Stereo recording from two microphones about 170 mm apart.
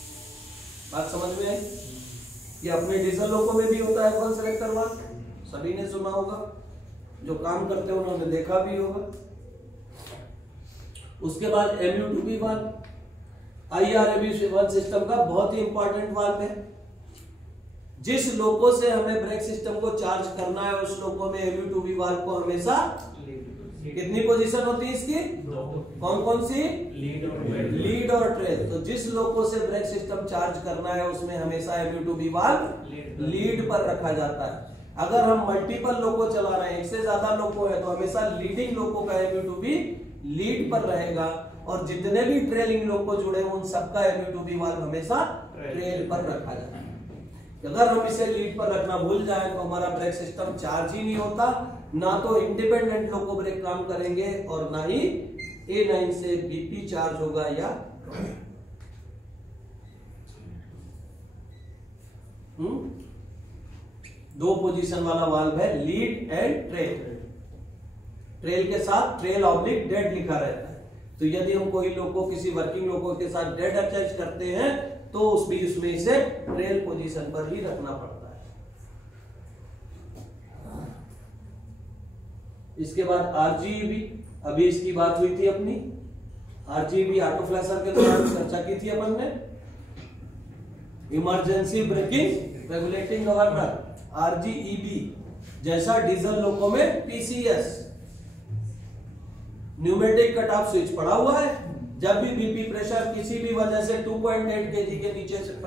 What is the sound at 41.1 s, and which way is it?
A man's voice, 15° right (ahead or behind).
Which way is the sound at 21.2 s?
Centre (ahead or behind).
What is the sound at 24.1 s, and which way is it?
A man's voice, 20° right (ahead or behind).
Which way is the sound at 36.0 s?
Centre (ahead or behind).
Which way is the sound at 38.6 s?
Centre (ahead or behind).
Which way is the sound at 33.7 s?
20° right (ahead or behind).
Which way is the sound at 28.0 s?
20° right (ahead or behind).